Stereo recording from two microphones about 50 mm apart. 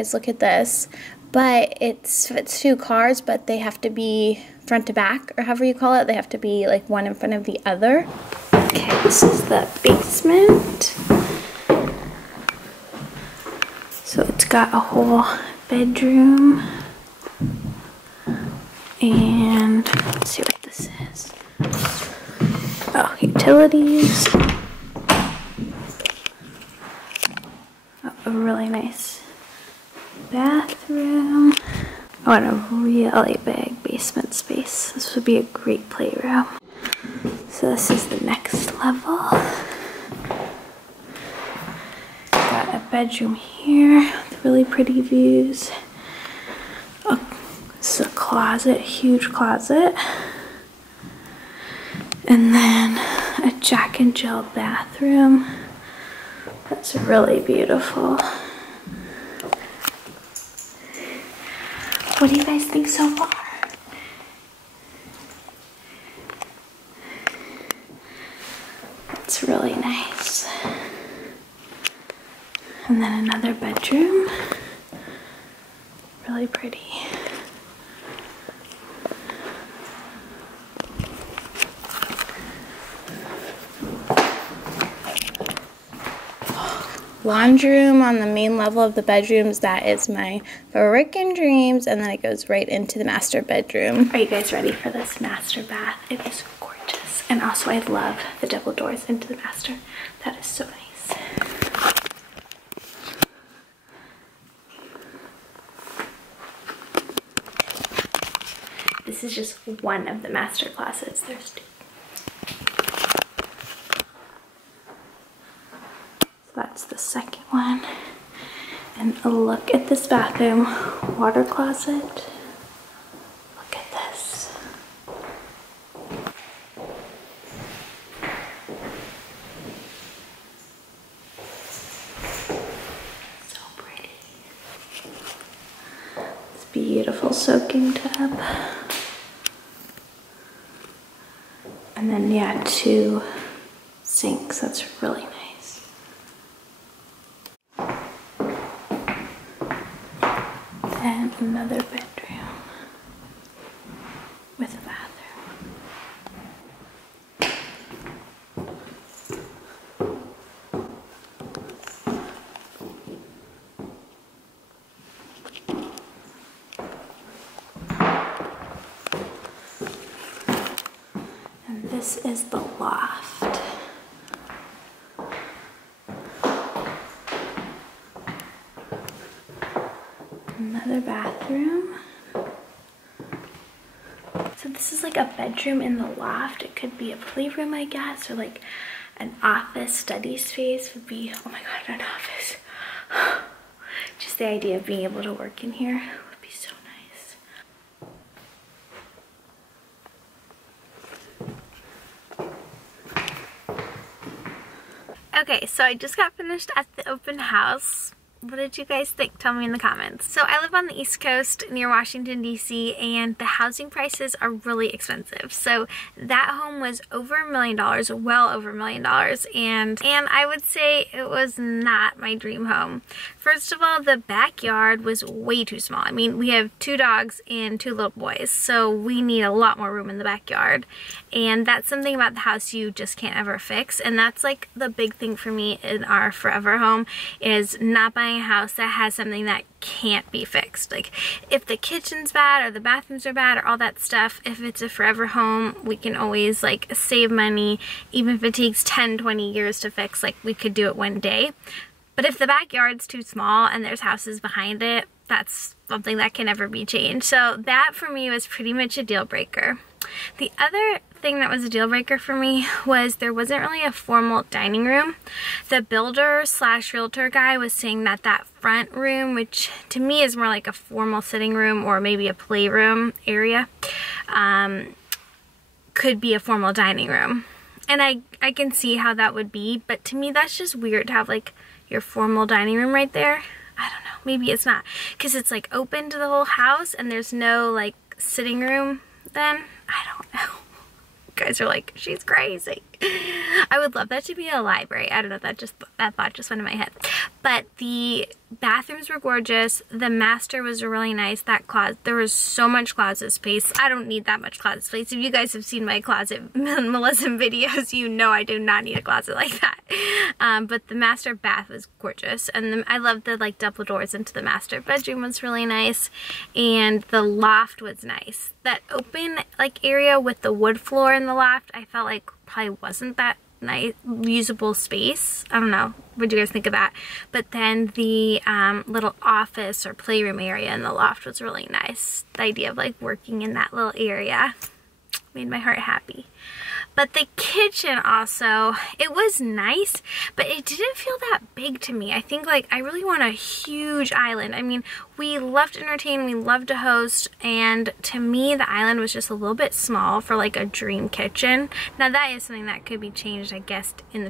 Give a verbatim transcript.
Look at this, but it's it's two cars, but they have to be front to back, or however you call it. They have to be like one in front of the other. Okay, this is the basement. So it's got a whole bedroom, and let's see what this is. Oh, utilities. Oh, a really nice bathroom. Oh, and a really big basement space. This would be a great playroom. So this is the next level. Got a bedroom here with really pretty views. Oh, this is a closet, huge closet. And then a Jack and Jill bathroom. That's really beautiful. What do you guys think so far? It's really nice. And then another bedroom. Really pretty. Laundry room on the main level of the bedrooms. That is my freaking dreams. And then it goes right into the master bedroom. Are you guys ready for this master bath? It is gorgeous. And also I love the double doors into the master. That is so nice. This is just one of the master closets. There's two. That's the second one. And a look at this bathroom. Water closet. Look at this. So pretty. This beautiful soaking tub. And then, yeah, two sinks. That's really nice. And another bedroom with a bathroom. And this is the loft. Another bathroom. So this is like a bedroom in the loft. It could be a playroom, I guess, or like an office study space would be, oh my god, an office. Just the idea of being able to work in here would be so nice. Okay, so I just got finished at the open house. What did you guys think? Tell me in the comments. So I live on the East Coast near Washington, D C, and the housing prices are really expensive. So that home was over a million dollars, well over a million dollars, and and I would say it was not my dream home. First of all, the backyard was way too small. I mean, we have two dogs and two little boys, so we need a lot more room in the backyard. And that's something about the house you just can't ever fix. And that's like the big thing for me in our forever home, is not buying a house that has something that can't be fixed. Like if the kitchen's bad or the bathrooms are bad or all that stuff, if it's a forever home, we can always like save money. Even if it takes ten, twenty years to fix, like we could do it one day. But if the backyard's too small and there's houses behind it, that's something that can never be changed. So that for me was pretty much a deal breaker. The other thing that was a deal breaker for me was there wasn't really a formal dining room. The builder slash realtor guy was saying that that front room, which to me is more like a formal sitting room or maybe a playroom area, um, could be a formal dining room. And I, I can see how that would be, but to me that's just weird to have like your formal dining room right there. I don't know, maybe it's not, because it's like open to the whole house and there's no like sitting room then. I don't know. You guys are like, she's crazy. I would love that to be a library. I don't know, that just that thought just went in my head. But the bathrooms were gorgeous. The master was really nice. That closet, there was so much closet space. I don't need that much closet space. If you guys have seen my closet Melissa videos, you know I do not need a closet like that. Um, but the master bath was gorgeous, and the, I loved the like double doors into the master bedroom was really nice, and the loft was nice. That open like area with the wood floor in the loft, I felt like probably wasn't that nice usable space. I don't know, what do you guys think of that? But then the um, little office or playroom area in the loft was really nice. The idea of like working in that little area made my heart happy. But the kitchen also, it was nice, but it didn't feel that big to me. I think like I really want a huge island. I mean, we love to entertain, we love to host, and to me the island was just a little bit small for like a dream kitchen. Now that is something that could be changed, I guess, in the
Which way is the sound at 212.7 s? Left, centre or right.
Centre.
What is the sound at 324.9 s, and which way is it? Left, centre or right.
Speech, centre.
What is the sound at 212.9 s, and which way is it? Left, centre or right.
A woman's voice, centre.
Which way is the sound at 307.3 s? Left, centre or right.
Centre.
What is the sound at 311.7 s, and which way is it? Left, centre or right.
Speech, centre.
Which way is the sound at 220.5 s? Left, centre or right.
Centre.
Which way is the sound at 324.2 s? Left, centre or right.
Right.